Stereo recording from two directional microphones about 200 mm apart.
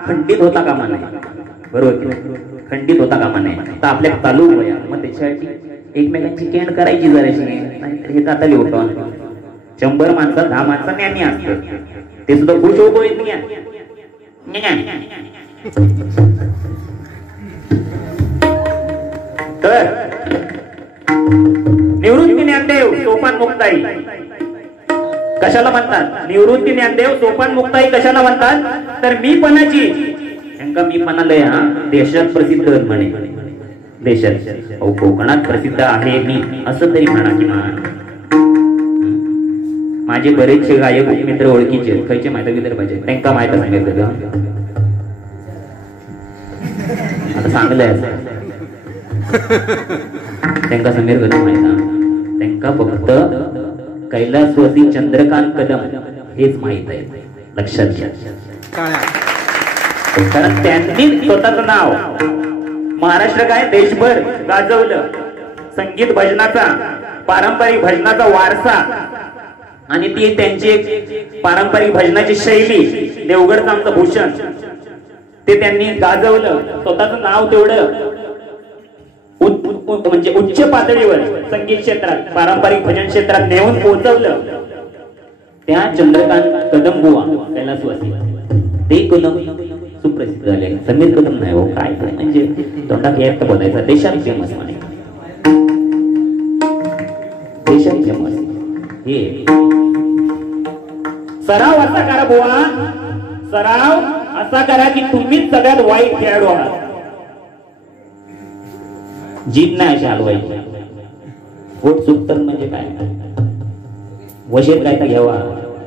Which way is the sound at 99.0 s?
20° right (ahead or behind).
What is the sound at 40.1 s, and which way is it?
A man's voice, 5° right (ahead or behind).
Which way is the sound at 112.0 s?
25° right (ahead or behind).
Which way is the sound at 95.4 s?
20° right (ahead or behind).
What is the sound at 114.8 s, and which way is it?
A man's voice, 25° right (ahead or behind).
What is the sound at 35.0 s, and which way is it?
A man's voice, 10° right (ahead or behind).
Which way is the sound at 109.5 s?
25° right (ahead or behind).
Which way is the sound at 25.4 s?
5° right (ahead or behind).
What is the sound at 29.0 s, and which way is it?
A man's voice, 5° right (ahead or behind).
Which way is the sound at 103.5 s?
25° right (ahead or behind).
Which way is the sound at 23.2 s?
5° right (ahead or behind).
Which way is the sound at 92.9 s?
20° right (ahead or behind).